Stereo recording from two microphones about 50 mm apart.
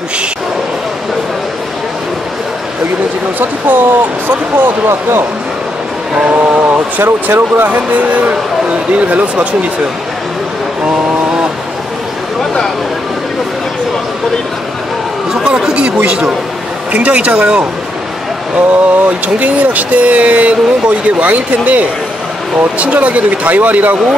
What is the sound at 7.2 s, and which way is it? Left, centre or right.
Speech, right.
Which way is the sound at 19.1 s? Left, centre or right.
Right.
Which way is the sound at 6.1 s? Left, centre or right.
Right.